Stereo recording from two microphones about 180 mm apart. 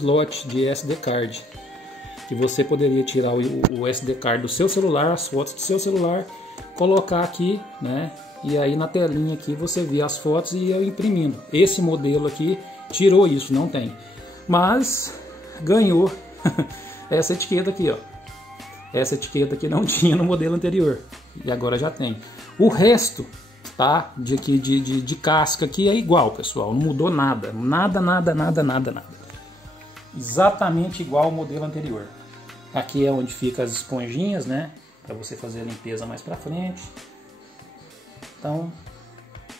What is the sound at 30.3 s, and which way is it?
Speech, 10° left (ahead or behind).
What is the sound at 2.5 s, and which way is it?
Speech, 90° left.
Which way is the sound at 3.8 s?
30° left (ahead or behind).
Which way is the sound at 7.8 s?
30° left (ahead or behind).